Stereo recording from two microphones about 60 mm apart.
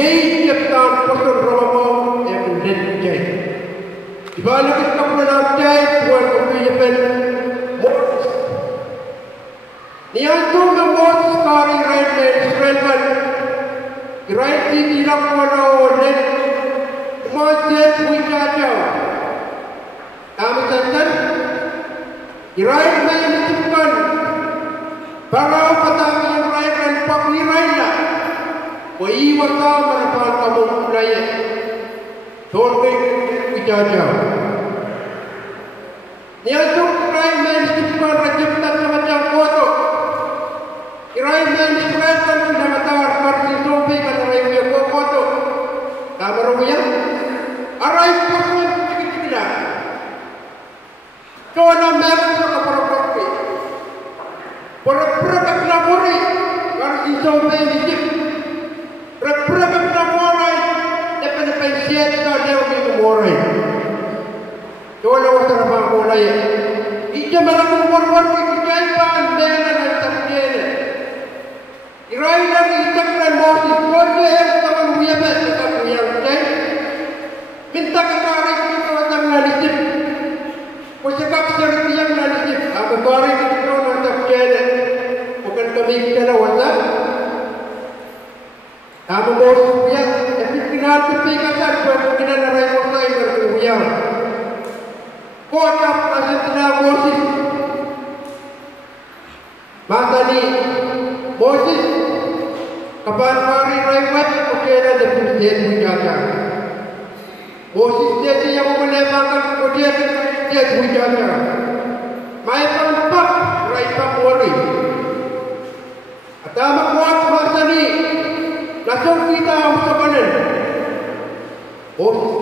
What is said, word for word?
Ei kita pasal ramah yang menjadi. Di balik kita menantai buat kebijakan Moses. Niantu na Moses kari rende Israelman. Kiraiti tidak wana onen. Moses wikacau. Kami santan. Kirait na yang ditukan. Para patami yang rakyat dan pakirainya. Waiwata manfaat kamu mulai. Tolong wikacau. Niantu kirait na yang ditukan rajab dan macam foto. Kirait na yang ditukan sudah matar parti sopi kata rakyat yang foto. Kamera punya. Arai pasal cikik-cikiklah. Kau nak mereka kepada-pada. Para-para kelaburi. Karena sopi dicip. Para-para kelaburai. Daripada pensiun kita dia untuk murai. Kau nak usah apa mulai. Ija malam umur-umur kejayaan dengan dan terjadi. Irai lagi itakkan Moses. Kau dia teman muyabat tetap muyabat. Minta ketarik kita datang nalisip. Kucakap seperti yang nalisip. Apa tarik kita datang jalan. Bukan kami kita wajah. Kamu Moses punya. Tapi kita tepi kasar. Kita narai kosai berkuya. Kucap asal tidak Moses. Masa ni Moses. Kapan hari raiwat. Kukira dan dia menjaga. Moses dia yang melemahkan kemudian dia berjaga. Mai tempat raisa Polri. Atama kuat masa ni. Langsung kita usahakan. Moses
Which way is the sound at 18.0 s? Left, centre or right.
Right.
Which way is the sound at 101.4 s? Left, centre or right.
Right.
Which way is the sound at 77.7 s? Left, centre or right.
Right.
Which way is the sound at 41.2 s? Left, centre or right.
Right.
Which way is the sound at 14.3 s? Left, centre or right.
Right.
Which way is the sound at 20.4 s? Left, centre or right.
Right.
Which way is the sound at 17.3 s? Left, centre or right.
Right.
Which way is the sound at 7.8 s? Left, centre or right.
Right.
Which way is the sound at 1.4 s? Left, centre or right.
Centre.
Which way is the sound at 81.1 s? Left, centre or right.
Right.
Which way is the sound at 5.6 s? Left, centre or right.
Right.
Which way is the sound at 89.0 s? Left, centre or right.
Right.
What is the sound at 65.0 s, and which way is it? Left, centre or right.
A man's voice, right.